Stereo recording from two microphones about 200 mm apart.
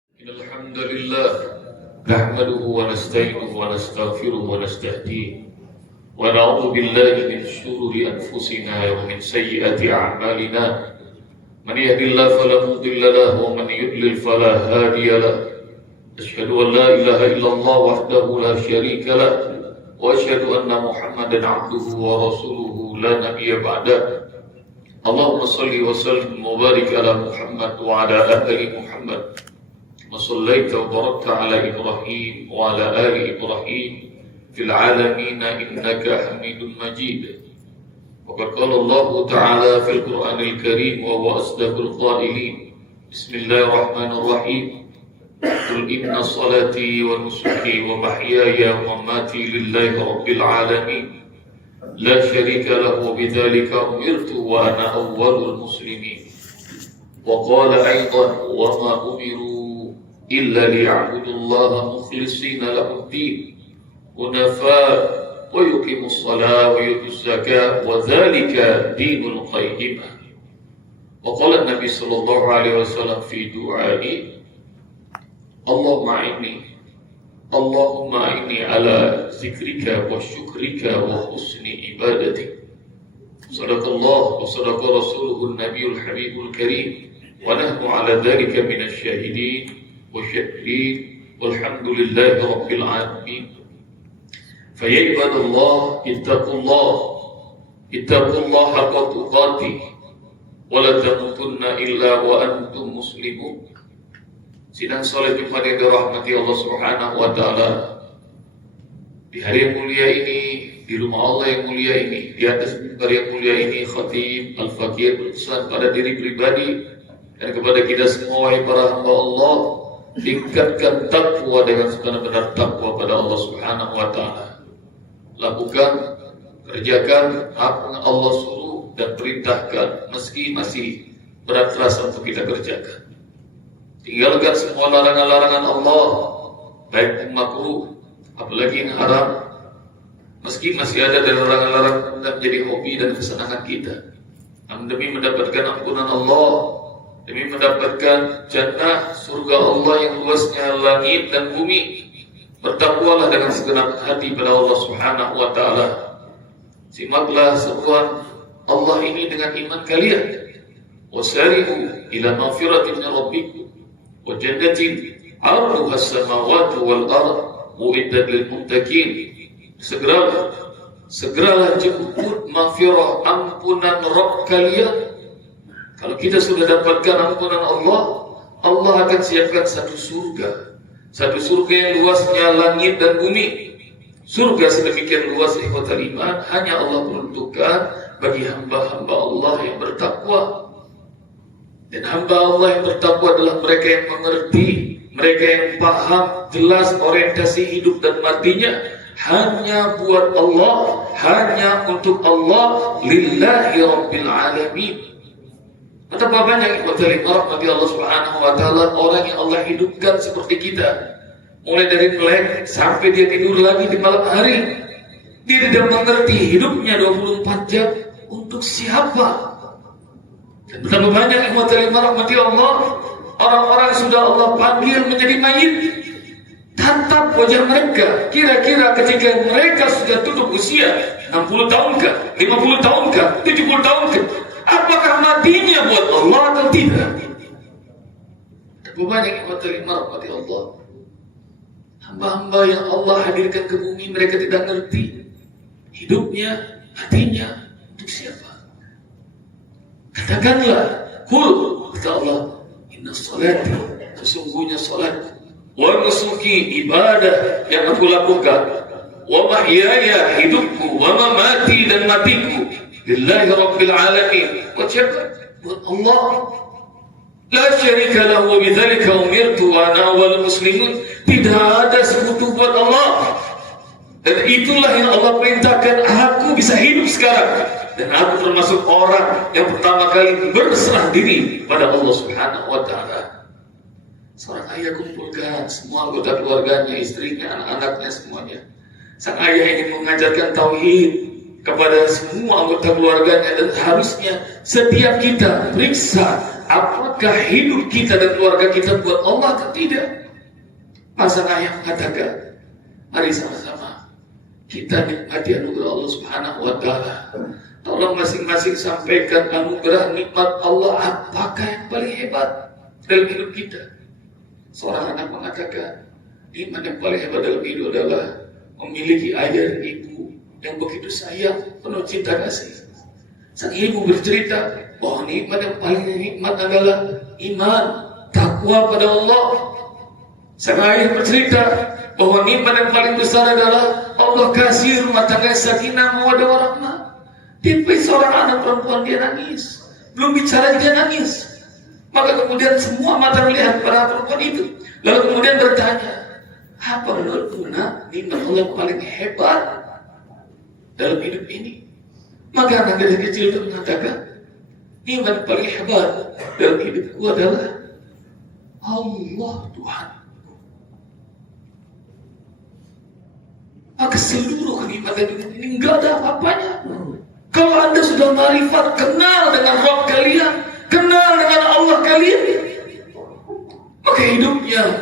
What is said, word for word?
الحمد لله نحمده ونستعينه ونستغفره ونستهديه ونعوذ بالله من شرور أنفسنا ومن سيئات أعمالنا من يهد الله فلا مضل له ومن يضلل فلا هادي له أشهد أن لا إله إلا الله وحده لا شريك له وأشهد أن محمدا عبده ورسوله لا نبي بعده اللهم صل وسلم وبارك على محمد وعلى آل محمد وصليت وباركت على إبراهيم وعلى آل إبراهيم في العالمين إنك حميد مجيد وقد قال الله تعالى في القرآن الكريم وهو أصدق القائلين بسم الله الرحمن الرحيم قل إن صلاتي ونسكي ومحياي ومماتي لله رب العالمين لا شريك له وبذلك أمرت وأنا أول المسلمين وقال أيضا وما أمروا إلا ليعبدوا الله مخلصين له الدين حنفاء ويقيموا الصلاة ويؤتوا الزكاة وذلك دين القيمة وقال النبي صلى الله عليه وسلم في دعائه اللهم أعني اللهم أعني على ذكرك وشكرك وحسن عبادتك صدق الله وصدق رسوله النبي الحبيب الكريم ونحن على ذلك من الشاهدين والشاكرين والحمد لله رب العالمين فيا عباد الله اتقوا الله اتقوا الله حق تقاته ولا تموتن إلا وأنتم مسلمون. Sidang salat Jumat yang dirahmati Allah Subhanahu wa taala. Di hari yang mulia ini, di rumah Allah yang mulia ini, di atas mimbar yang mulia ini, Khatib Al-Fakir berpesan pada diri pribadi dan kepada kita semua wahai para hamba Allah, tingkatkan takwa dengan sebenar-benar takwa pada Allah Subhanahu wa taala. Lakukan, kerjakan apa yang Allah suruh dan perintahkan meski masih berat rasa untuk kita kerjakan. Tinggalkan semua larangan-larangan Allah, baik yang makruh, apalagi yang haram. Meski masih ada dari larangan-larangan yang menjadi hobi dan kesenangan kita, namun demi mendapatkan ampunan Allah, demi mendapatkan jannah surga Allah yang luasnya langit dan bumi, bertakwalah dengan segenap hati pada Allah Subhanahu wa taala. Simaklah seruan Allah ini dengan iman kalian. Wasari'u ila maghfiratin min rabbikum wa jannatin 'arduha as-samawati wal ardh mu'iddat lil muttaqin. Segeralah segeralah jemput maghfirah, ampunan Rabb kalian. Kalau kita sudah dapatkan ampunan Allah, Allah akan siapkan satu surga. Satu surga yang luasnya langit dan bumi. Surga sedemikian luas ikhwatal iman hanya Allah peruntukkan bagi hamba-hamba Allah yang bertakwa. Dan hamba Allah yang bertakwa adalah mereka yang mengerti, mereka yang paham jelas orientasi hidup dan matinya hanya buat Allah, hanya untuk Allah, lillahi rabbil alamin. Betapa banyak ikhwatul rahmati Allah Subhanahu wa taala orang yang Allah hidupkan seperti kita. Mulai dari melek sampai dia tidur lagi di malam hari. Dia tidak mengerti hidupnya dua puluh empat jam untuk siapa. Dan betapa banyak ikhwatul rahmati Allah orang-orang sudah Allah panggil menjadi mayit. Tatap wajah mereka, kira-kira ketika mereka sudah tutup usia enam puluh tahun kah, lima puluh tahun kah, tujuh puluh tahun kah, apakah matinya buat Allah atau tidak? Betapa banyak ikhwatul rahmati Allah hamba-hamba yang Allah hadirkan ke bumi, mereka tidak ngerti hidupnya, matinya untuk siapa. Katakanlah, kul, kata Allah, inna salati, sesungguhnya salat, wa nusuki, ibadah yang aku lakukan, wa mahyaya, hidupku, wa mamati, dan matiku, lillahi rabbil alamin. Buat siapa? Buat Allah. La syarika lahu, bidzalika umirtu wa ana awwalul muslimin. Tidak ada sekutu buat Allah. Dan itulah yang Allah perintahkan aku bisa hidup sekarang. Dan aku termasuk orang yang pertama kali berserah diri pada Allah Subhanahu wa ta'ala. Seorang ayah kumpulkan semua anggota keluarganya, istrinya, anak-anaknya, semuanya. Sang ayah ingin mengajarkan tauhid kepada semua anggota keluarganya. Dan harusnya setiap kita periksa apakah hidup kita dan keluarga kita buat Allah atau tidak. Sang ayah mengatakan, mari sama-sama kita nikmati anugerah Allah Subhanahu wa ta'ala. Tolong masing-masing sampaikan anugerah nikmat Allah apakah yang paling hebat dalam hidup kita. Seorang anak mengatakan, nikmat yang paling hebat dalam hidup adalah memiliki ayah dan ibu yang begitu sayang, penuh cinta kasih. Sang ibu bercerita bahwa nikmat yang paling nikmat adalah iman, takwa pada Allah. Sang ayah bercerita bahwa nikmat yang paling besar adalah Allah kasih rumah tangga sakinah mawaddah warahmah. Tipe seorang anak perempuan dia nangis, belum bicara dia nangis. Maka kemudian semua mata melihat pada perempuan itu. Lalu kemudian bertanya, apa menurutmu nak nikmat Allah paling hebat dalam hidup ini? Maka anak dari kecil itu mengatakan, nikmat paling hebat dalam hidupku adalah Allah Tuhan. Maka seluruh kenikmatan ini enggak ada apa-apanya. Kalau anda sudah marifat, kenal dengan Rabb kalian, kenal dengan Allah kalian, maka hidupnya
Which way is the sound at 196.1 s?
45° right (ahead or behind).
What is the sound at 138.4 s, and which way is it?
A man's voice, 45° right (ahead or behind).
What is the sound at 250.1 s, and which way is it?
A man's voice, 50° right (ahead or behind).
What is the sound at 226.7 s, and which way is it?
A man's voice, 45° right (ahead or behind).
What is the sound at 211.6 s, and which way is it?
A man's voice, 45° right (ahead or behind).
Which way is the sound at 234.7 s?
45° right (ahead or behind).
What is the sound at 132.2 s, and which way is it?
A man's voice, 45° right (ahead or behind).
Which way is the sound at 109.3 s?
45° right (ahead or behind).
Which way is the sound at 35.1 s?
45° right (ahead or behind).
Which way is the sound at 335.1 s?
45° right (ahead or behind).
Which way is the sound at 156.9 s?
45° right (ahead or behind).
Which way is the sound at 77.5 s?
45° right (ahead or behind).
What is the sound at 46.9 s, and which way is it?
A man's voice, 45° right (ahead or behind).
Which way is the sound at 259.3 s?
45° right (ahead or behind).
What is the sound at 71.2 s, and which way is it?
A man's voice, 45° right (ahead or behind).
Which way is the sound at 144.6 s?
45° right (ahead or behind).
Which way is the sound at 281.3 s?
45° right (ahead or behind).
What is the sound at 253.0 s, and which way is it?
A man's voice, 50° right (ahead or behind).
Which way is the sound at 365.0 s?
45° right (ahead or behind).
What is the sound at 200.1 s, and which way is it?
Music, 45° right (ahead or behind).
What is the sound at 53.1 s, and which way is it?
A man's voice, 45° right (ahead or behind).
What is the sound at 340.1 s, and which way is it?
Speech, 45° right (ahead or behind).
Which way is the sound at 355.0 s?
45° right (ahead or behind).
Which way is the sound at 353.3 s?
45° right (ahead or behind).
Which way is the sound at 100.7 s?
45° right (ahead or behind).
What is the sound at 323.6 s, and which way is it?
A man's voice, 45° right (ahead or behind).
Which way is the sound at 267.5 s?
45° right (ahead or behind).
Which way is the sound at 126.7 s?
50° right (ahead or behind).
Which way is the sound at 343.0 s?
45° right (ahead or behind).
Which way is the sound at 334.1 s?
45° right (ahead or behind).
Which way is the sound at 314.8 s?
45° right (ahead or behind).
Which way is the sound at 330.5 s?
45° right (ahead or behind).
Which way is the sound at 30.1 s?
45° right (ahead or behind).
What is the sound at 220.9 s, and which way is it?
A man's voice, 45° right (ahead or behind).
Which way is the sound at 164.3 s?
45° right (ahead or behind).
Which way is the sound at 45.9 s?
45° right (ahead or behind).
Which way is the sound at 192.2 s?
45° right (ahead or behind).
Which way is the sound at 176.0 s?
45° right (ahead or behind).